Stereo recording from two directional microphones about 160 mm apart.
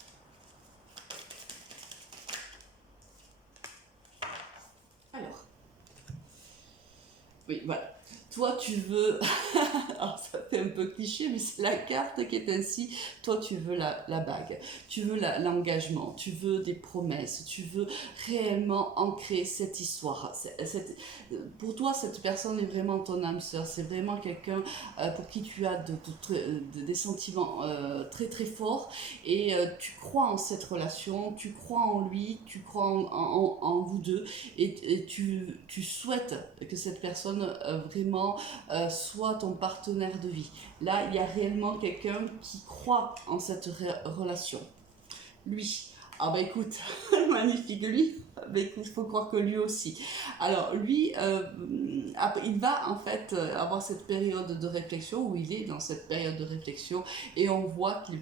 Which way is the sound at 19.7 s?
35° right (ahead or behind).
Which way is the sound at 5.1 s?
35° right (ahead or behind).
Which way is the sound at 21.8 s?
35° right (ahead or behind).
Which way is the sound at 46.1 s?
30° right (ahead or behind).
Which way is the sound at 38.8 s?
35° right (ahead or behind).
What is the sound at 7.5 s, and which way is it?
Speech, 35° right (ahead or behind).